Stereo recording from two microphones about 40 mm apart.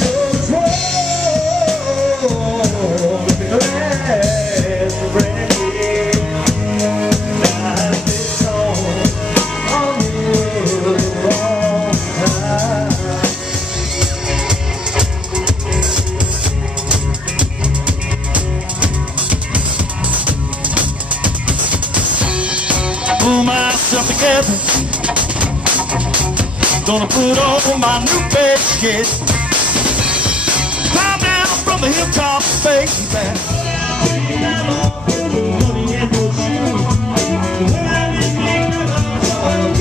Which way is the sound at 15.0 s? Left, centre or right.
Right.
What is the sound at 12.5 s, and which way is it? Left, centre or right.
Music, left.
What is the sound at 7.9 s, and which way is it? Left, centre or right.
Music, left.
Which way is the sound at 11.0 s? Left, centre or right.
Left.